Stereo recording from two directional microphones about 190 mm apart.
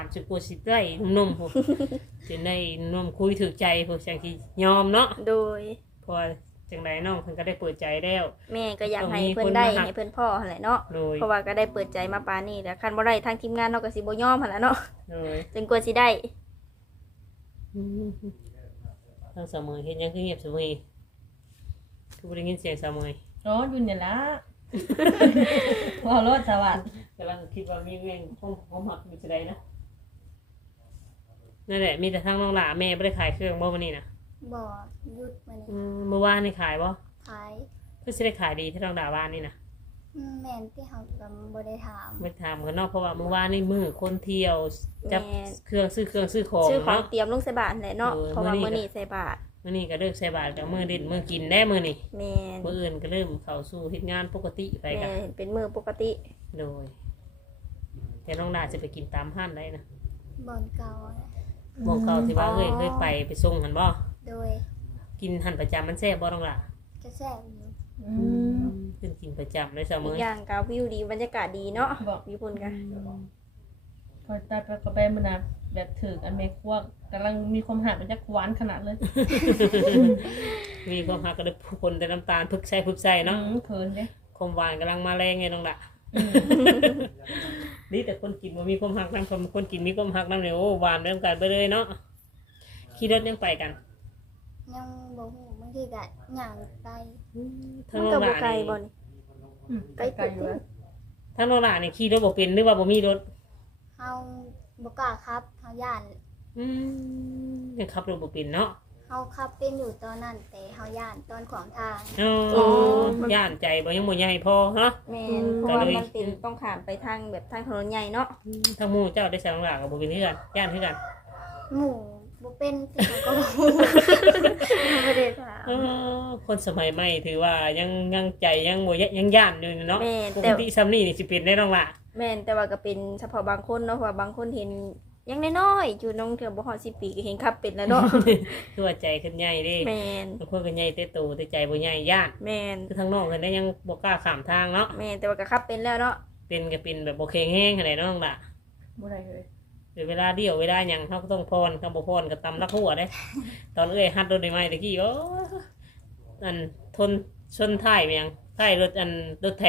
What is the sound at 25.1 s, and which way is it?
Laughter, centre (ahead or behind).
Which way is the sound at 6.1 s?
45° left (ahead or behind).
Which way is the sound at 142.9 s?
45° left (ahead or behind).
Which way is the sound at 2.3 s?
45° left (ahead or behind).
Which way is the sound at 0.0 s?
50° left (ahead or behind).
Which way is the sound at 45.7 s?
45° left (ahead or behind).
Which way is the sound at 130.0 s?
5° left (ahead or behind).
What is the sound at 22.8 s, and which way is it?
Speech, 45° left (ahead or behind).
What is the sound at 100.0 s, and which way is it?
A woman's voice, 20° right (ahead or behind).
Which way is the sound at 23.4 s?
30° right (ahead or behind).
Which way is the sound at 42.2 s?
45° left (ahead or behind).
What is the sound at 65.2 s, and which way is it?
Speech, 45° left (ahead or behind).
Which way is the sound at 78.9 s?
40° left (ahead or behind).